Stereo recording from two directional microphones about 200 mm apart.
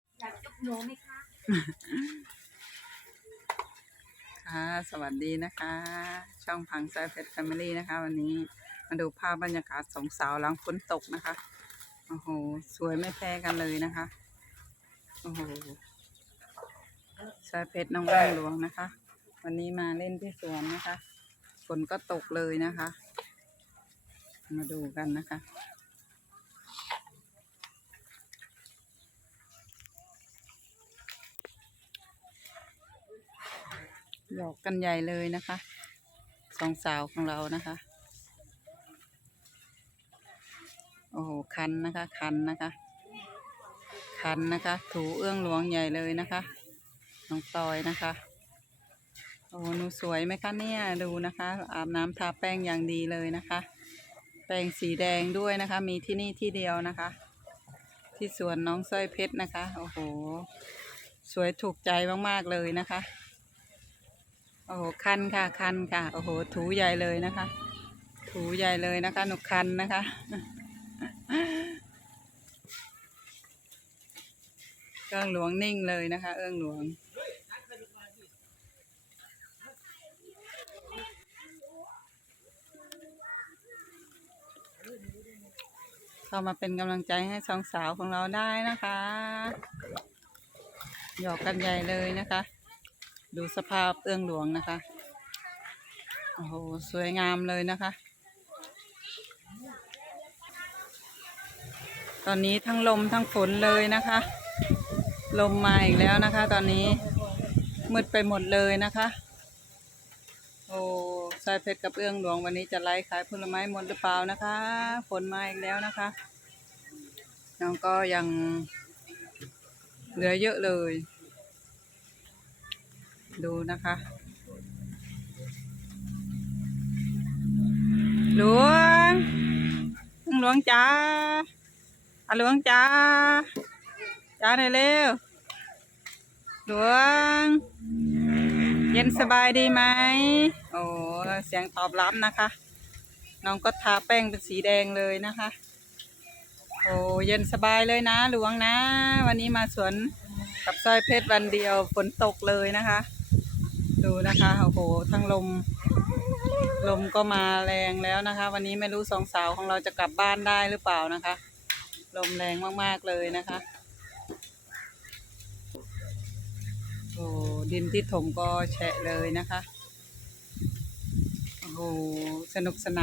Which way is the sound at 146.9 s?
5° left (ahead or behind).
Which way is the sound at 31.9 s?
Centre (ahead or behind).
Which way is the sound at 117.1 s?
Centre (ahead or behind).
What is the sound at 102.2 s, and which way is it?
Speech, 5° left (ahead or behind).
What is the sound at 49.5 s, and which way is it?
Speech, 5° left (ahead or behind).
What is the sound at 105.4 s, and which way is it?
Speech, 5° left (ahead or behind).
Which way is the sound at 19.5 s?
20° left (ahead or behind).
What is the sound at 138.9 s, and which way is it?
Speech, 10° left (ahead or behind).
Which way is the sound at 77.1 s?
40° right (ahead or behind).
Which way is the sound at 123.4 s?
Centre (ahead or behind).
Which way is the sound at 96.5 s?
Centre (ahead or behind).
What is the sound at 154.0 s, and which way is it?
Speech, 5° left (ahead or behind).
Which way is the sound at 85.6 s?
5° left (ahead or behind).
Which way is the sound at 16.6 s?
5° right (ahead or behind).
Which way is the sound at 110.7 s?
Centre (ahead or behind).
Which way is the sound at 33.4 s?
Centre (ahead or behind).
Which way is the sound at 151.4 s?
5° left (ahead or behind).